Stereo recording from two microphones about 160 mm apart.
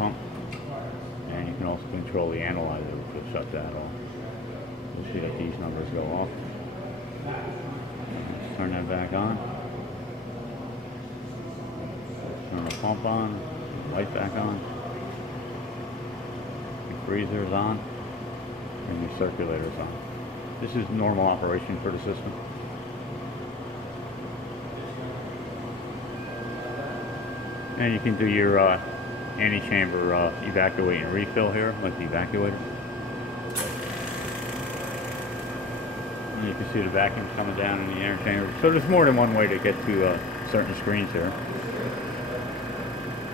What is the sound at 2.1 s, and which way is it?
Speech, 65° left (ahead or behind).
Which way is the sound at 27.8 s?
65° left (ahead or behind).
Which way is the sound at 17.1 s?
65° left (ahead or behind).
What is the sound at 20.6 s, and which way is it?
Speech, 70° left (ahead or behind).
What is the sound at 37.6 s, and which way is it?
Speech, 55° left (ahead or behind).